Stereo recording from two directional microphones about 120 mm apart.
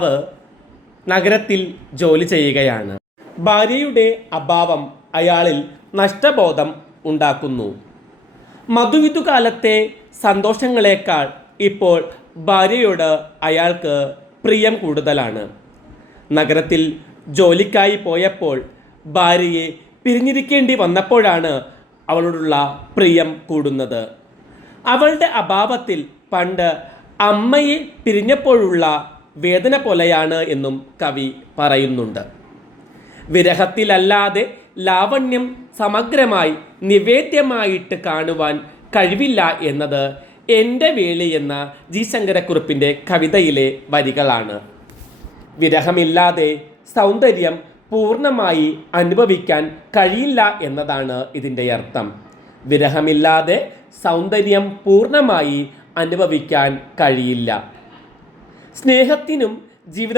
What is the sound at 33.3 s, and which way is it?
Speech, 20° left (ahead or behind).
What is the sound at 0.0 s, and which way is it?
A man's voice, 15° left (ahead or behind).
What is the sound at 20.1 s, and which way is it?
Speech, 20° left (ahead or behind).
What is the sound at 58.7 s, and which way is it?
A woman's voice, 20° left (ahead or behind).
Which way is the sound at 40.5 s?
15° left (ahead or behind).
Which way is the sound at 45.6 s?
25° left (ahead or behind).